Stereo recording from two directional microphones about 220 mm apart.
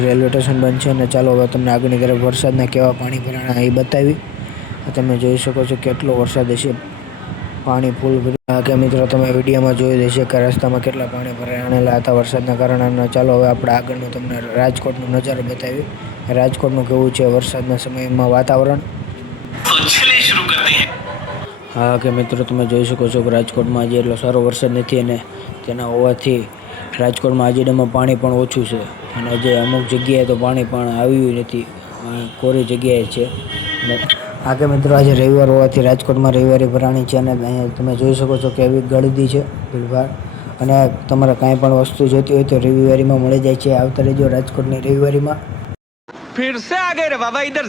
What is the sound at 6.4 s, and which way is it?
Speech, 35° left (ahead or behind).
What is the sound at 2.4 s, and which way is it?
Speech, 40° left (ahead or behind).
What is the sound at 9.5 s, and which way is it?
Speech, 45° left (ahead or behind).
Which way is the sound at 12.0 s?
45° left (ahead or behind).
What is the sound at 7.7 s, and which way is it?
Speech, 35° left (ahead or behind).